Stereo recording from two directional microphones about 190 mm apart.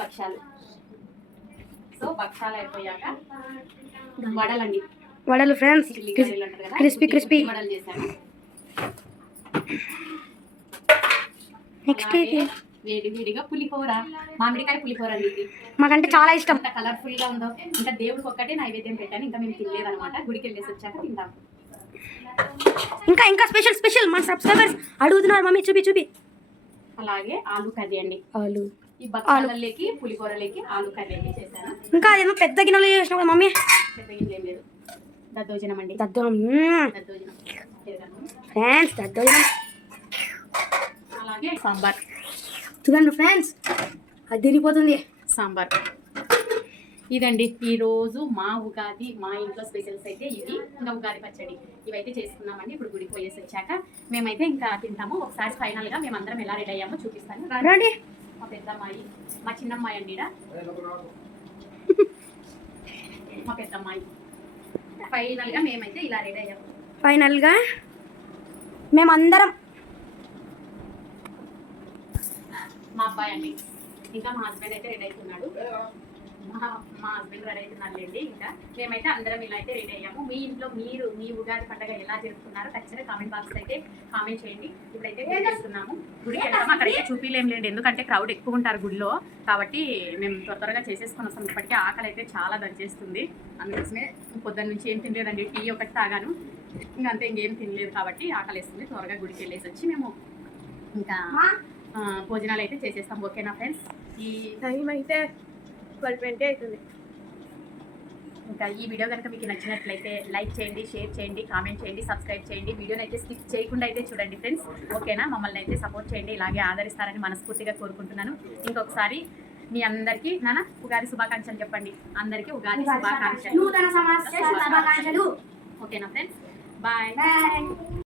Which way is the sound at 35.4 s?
15° right (ahead or behind).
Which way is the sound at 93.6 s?
15° right (ahead or behind).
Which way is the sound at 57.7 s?
15° left (ahead or behind).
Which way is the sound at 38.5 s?
Centre (ahead or behind).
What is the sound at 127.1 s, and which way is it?
A woman's voice, 15° right (ahead or behind).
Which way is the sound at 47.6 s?
10° right (ahead or behind).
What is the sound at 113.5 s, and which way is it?
A woman's voice, 10° right (ahead or behind).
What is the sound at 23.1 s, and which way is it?
Speech, 5° right (ahead or behind).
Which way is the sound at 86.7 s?
10° right (ahead or behind).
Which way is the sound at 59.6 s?
5° right (ahead or behind).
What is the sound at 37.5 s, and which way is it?
Whispering, 5° left (ahead or behind).